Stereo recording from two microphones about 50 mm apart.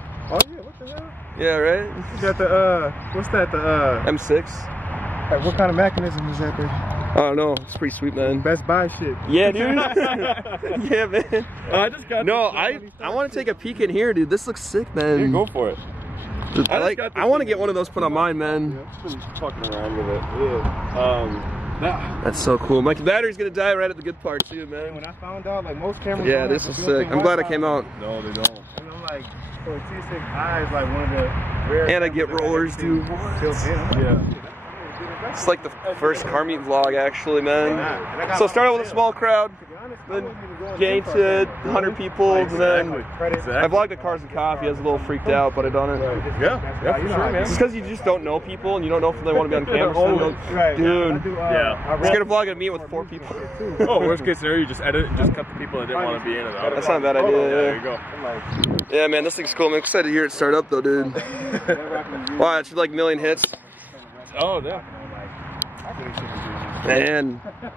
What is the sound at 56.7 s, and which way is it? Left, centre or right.
Speech, centre.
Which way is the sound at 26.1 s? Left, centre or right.
Right.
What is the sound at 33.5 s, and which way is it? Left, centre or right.
Speech, left.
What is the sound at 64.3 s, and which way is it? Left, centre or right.
Speech, right.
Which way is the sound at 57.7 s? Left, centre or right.
Right.